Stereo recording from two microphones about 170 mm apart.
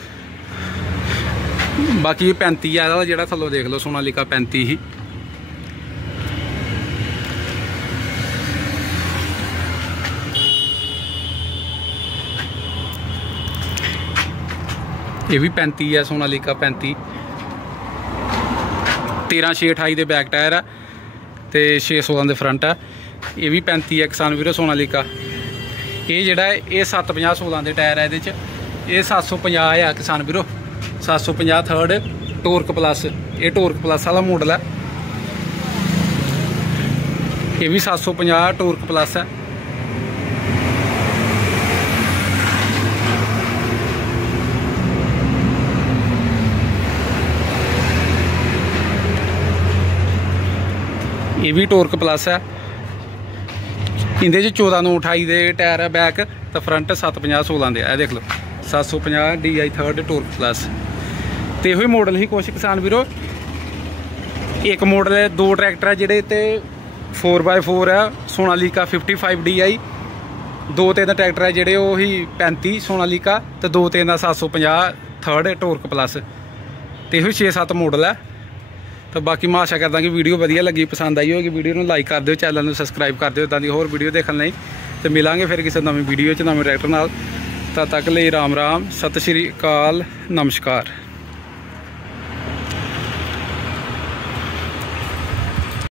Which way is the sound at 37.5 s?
20° right (ahead or behind).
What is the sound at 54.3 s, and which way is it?
Speech, 30° right (ahead or behind).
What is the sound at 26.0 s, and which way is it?
Speech, 25° right (ahead or behind).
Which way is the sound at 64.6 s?
Centre (ahead or behind).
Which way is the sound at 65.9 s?
15° right (ahead or behind).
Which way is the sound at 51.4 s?
35° right (ahead or behind).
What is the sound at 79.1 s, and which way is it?
Speech, 10° right (ahead or behind).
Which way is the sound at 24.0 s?
10° right (ahead or behind).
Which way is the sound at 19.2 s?
10° right (ahead or behind).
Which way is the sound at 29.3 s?
30° right (ahead or behind).